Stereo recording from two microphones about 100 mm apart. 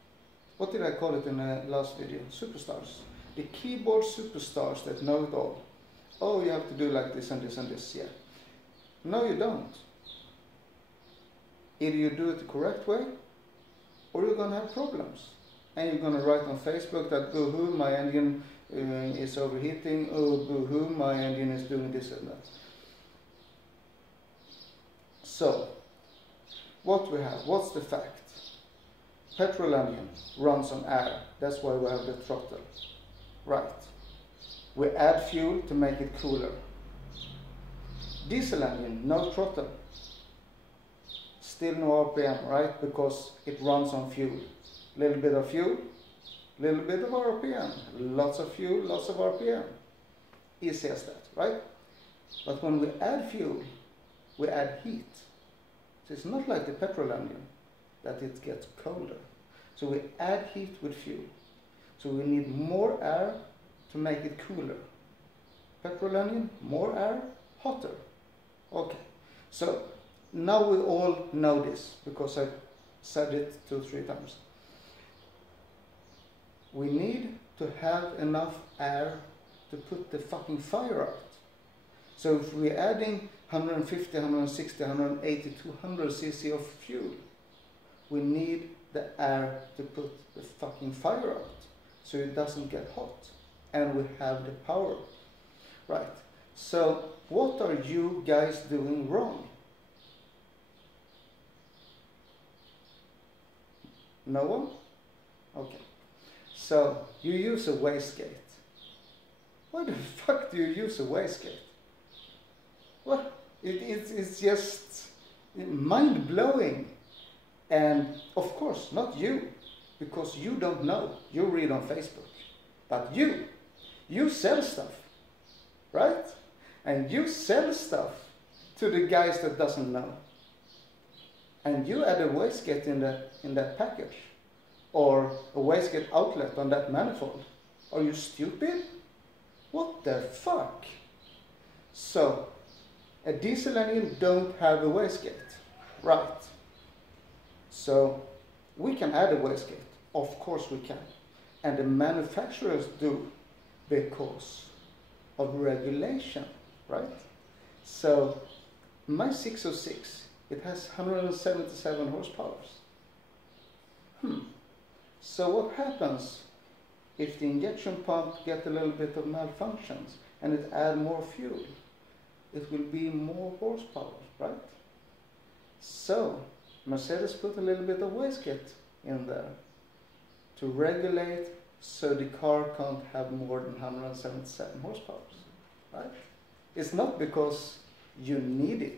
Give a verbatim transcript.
What did I call it in the last video? Superstars. The keyboard superstars that know it all. Oh, you have to do like this and this and this, yeah. No, you don't. Either you do it the correct way, or you're going to have problems. And you're going to write on Facebook that boo-hoo, my engine uh, is overheating, oh boo-hoo, my engine is doing this and that. So, what we have, what's the fact? Petrol engine runs on air, that's why we have the throttle. Right. We add fuel to make it cooler. Diesel engine, no throttle. Still no R P M, right? Because it runs on fuel. Little bit of fuel, little bit of R P M. Lots of fuel, lots of R P M. Easy as that, right? But when we add fuel, we add heat. So it's not like the petrol engine that it gets colder. So we add heat with fuel. So we need more air to make it cooler. Petrol engine, more air, hotter. Okay, so now we all know this because I've said it two or three times. We need to have enough air to put the fucking fire out. So if we're adding one hundred fifty, one hundred sixty, one hundred eighty, two hundred c c of fuel, we need the air to put the fucking fire out so it doesn't get hot. And we have the power. Right. So what are you guys doing wrong? No one? Okay. So you use a wastegate. Why the fuck do you use a wastegate? What? It, it, it's just mind-blowing. And of course, not you, because you don't know. You read on Facebook. But you, you sell stuff, right? And you sell stuff to the guys that doesn't know. And you add a wastegate in, the, in that package, or a wastegate outlet on that manifold. Are you stupid? What the fuck? So, a diesel engine don't have a wastegate, right? So, we can add a wastegate. Of course we can. And the manufacturers do because of regulation, right? So, my six oh six, it has one hundred seventy-seven horsepower. Hmm. So what happens if the injection pump gets a little bit of malfunctions and it adds more fuel? It will be more horsepower, right? So Mercedes put a little bit of wastegate in there to regulate so the car can't have more than one hundred seventy-seven horsepower, right? It's not because you need it.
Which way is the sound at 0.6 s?
10° left (ahead or behind).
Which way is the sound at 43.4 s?
25° left (ahead or behind).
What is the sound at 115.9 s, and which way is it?
Speech, 10° left (ahead or behind).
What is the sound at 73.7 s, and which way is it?
Speech, 10° left (ahead or behind).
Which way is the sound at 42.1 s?
15° left (ahead or behind).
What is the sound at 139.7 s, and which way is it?
Speech, 5° left (ahead or behind).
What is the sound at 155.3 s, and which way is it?
Speech, 10° left (ahead or behind).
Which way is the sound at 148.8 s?
10° left (ahead or behind).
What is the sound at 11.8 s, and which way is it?
Speech, 10° left (ahead or behind).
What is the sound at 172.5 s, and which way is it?
Speech, 15° left (ahead or behind).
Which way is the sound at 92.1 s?
10° left (ahead or behind).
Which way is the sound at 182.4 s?
10° left (ahead or behind).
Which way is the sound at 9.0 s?
10° left (ahead or behind).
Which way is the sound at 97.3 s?
10° left (ahead or behind).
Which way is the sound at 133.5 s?
10° left (ahead or behind).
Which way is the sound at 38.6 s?
10° left (ahead or behind).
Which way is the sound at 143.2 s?
10° left (ahead or behind).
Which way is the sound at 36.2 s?
10° right (ahead or behind).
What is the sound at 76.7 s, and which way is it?
Speech, 10° left (ahead or behind).